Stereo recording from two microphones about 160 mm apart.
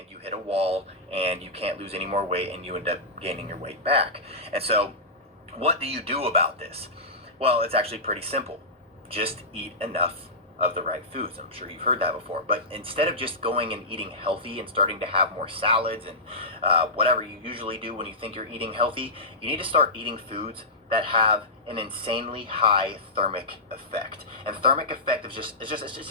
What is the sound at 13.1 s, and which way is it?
Speech, 35° right (ahead or behind).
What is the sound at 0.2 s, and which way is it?
Speech, 40° right (ahead or behind).